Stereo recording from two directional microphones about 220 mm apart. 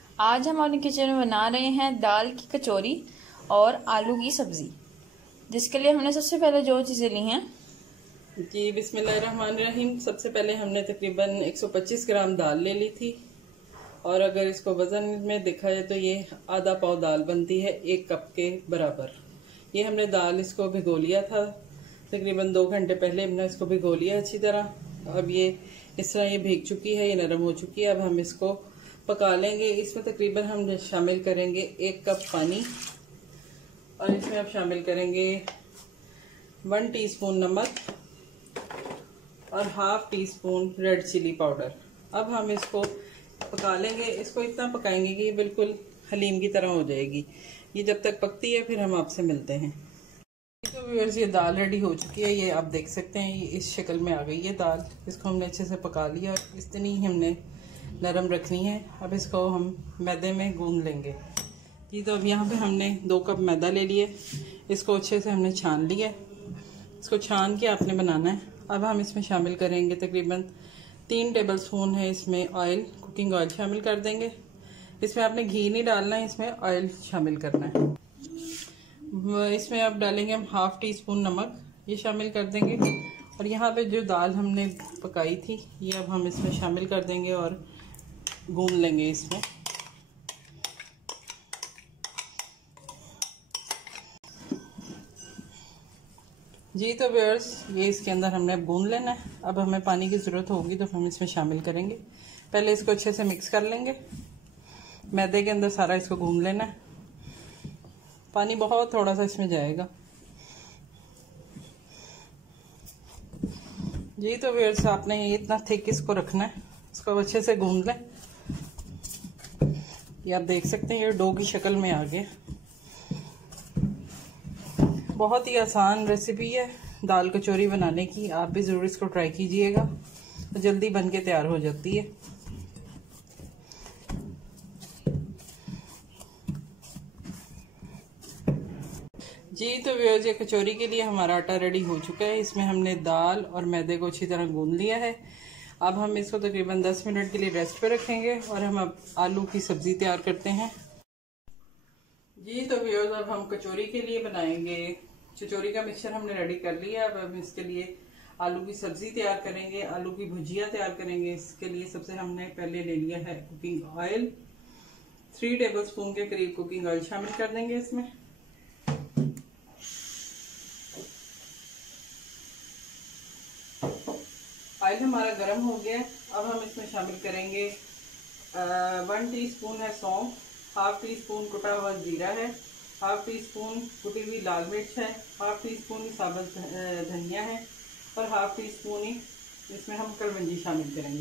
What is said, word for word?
आज हम अपने किचन में बना रहे हैं दाल की कचौरी और आलू की सब्जी, जिसके लिए हमने सबसे पहले जो चीज़ें ली हैं जी बिस्मिल्लाहिर्रहमानिर्रहीम। सबसे पहले हमने तकरीबन एक सौ पच्चीस ग्राम दाल ले ली थी, और अगर इसको वज़न में देखा जाए तो ये आधा पाव दाल बनती है, एक कप के बराबर। ये हमने दाल इसको भिगो लिया था, तकरीबन दो घंटे पहले हमने इसको भिगो लिया अच्छी तरह। अब ये इस तरह ये भीग चुकी है, ये नरम हो चुकी है। अब हम इसको पका लेंगे। इसमें तकरीबन हम शामिल करेंगे एक कप पानी, और इसमें अब शामिल करेंगे वन टीस्पून नमक और half tea spoon red chilli powder. अब हम इसको पका लेंगे। इसको इतना पकाएंगे कि ये बिल्कुल हलीम की तरह हो जाएगी। ये जब तक पकती है फिर हम आपसे मिलते हैं। तो व्यूअर्स ये दाल रेडी हो चुकी है, ये आप देख सकते हैं, ये इस शक्ल में आ गई है दाल। इसको हमने अच्छे से पका लिया और इतनी ही हमने नरम रखनी है। अब इसको हम मैदे में गूंद लेंगे जी। तो अब यहाँ पे हमने दो कप मैदा ले लिए, इसको अच्छे से हमने छान लिया। इसको छान के आपने बनाना है। अब हम इसमें शामिल करेंगे तकरीबन तीन टेबल स्पून है इसमें ऑयल, कुकिंग ऑयल शामिल कर देंगे। इसमें आपने घी नहीं डालना है, इसमें ऑयल शामिल करना है। इसमें अब डालेंगे हम हाफ टी स्पून नमक, ये शामिल कर देंगे। और यहाँ पे जो दाल हमने पकाई थी ये अब हम इसमें शामिल कर देंगे और गूंद लेंगे इसमें। जी तो व्यूअर्स ये इसके अंदर हमने अब गूंद लेना है। अब हमें पानी की ज़रूरत होगी तो हम इसमें शामिल करेंगे। पहले इसको अच्छे से मिक्स कर लेंगे, मैदे के अंदर सारा इसको गूंद लेना है। पानी बहुत थोड़ा सा इसमें जाएगा जी। तो व्यूअर्स आपने इतना थिक इसको रखना है, इसको अच्छे से गूंद लें। ये आप देख सकते हैं ये डो की शक्ल में आ गया। बहुत ही आसान रेसिपी है दाल कचौरी बनाने की, आप भी ज़रूर इसको ट्राई कीजिएगा, तो जल्दी बन के तैयार हो जाती है। जी तो व्यूअर्स ये कचौरी के लिए हमारा आटा रेडी हो चुका है। इसमें हमने दाल और मैदे को अच्छी तरह गूंद लिया है। अब हम इसको तकरीबन दस मिनट के लिए रेस्ट पे रखेंगे और हम अब आलू की सब्ज़ी तैयार करते हैं जी। तो व्यूअर्स अब हम कचौरी के लिए बनाएंगे। कचौरी का मिक्सचर हमने रेडी कर लिया। अब हम इसके लिए आलू की सब्ज़ी तैयार करेंगे, आलू की भुजिया तैयार करेंगे। इसके लिए सबसे हमने पहले ले लिया है cooking oil, three table spoon के करीब कुकिंग ऑयल शामिल कर देंगे इसमें। ऑयल हमारा गर्म हो गया। अब हम इसमें शामिल करेंगे वन टीस्पून है सौंफ, हाफ टी स्पून कुटा हुआ जीरा है, हाफ टी स्पून कुटी हुई लाल मिर्च है, हाफ टी स्पून साबुत धनिया है और हाफ टी स्पून ही इसमें हम कलवंजी शामिल करेंगे।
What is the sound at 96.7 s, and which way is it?
Speech, 15° right (ahead or behind).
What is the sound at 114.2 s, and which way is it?
Speech, 10° right (ahead or behind).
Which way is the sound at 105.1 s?
10° right (ahead or behind).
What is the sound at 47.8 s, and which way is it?
Speech, 35° right (ahead or behind).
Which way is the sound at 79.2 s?
20° right (ahead or behind).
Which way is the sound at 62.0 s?
30° right (ahead or behind).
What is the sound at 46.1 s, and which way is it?
Speech, 35° right (ahead or behind).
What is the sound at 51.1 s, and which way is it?
Speech, 15° right (ahead or behind).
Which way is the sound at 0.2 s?
5° right (ahead or behind).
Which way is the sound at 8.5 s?
25° right (ahead or behind).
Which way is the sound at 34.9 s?
15° right (ahead or behind).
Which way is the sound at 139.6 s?
25° right (ahead or behind).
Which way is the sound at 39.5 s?
15° right (ahead or behind).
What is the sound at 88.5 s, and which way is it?
Speech, 25° right (ahead or behind).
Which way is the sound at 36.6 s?
20° right (ahead or behind).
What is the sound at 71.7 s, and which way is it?
A woman's voice, 20° right (ahead or behind).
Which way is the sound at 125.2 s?
10° right (ahead or behind).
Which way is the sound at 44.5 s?
15° right (ahead or behind).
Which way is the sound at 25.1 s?
30° right (ahead or behind).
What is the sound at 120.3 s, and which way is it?
A woman's voice, 15° right (ahead or behind).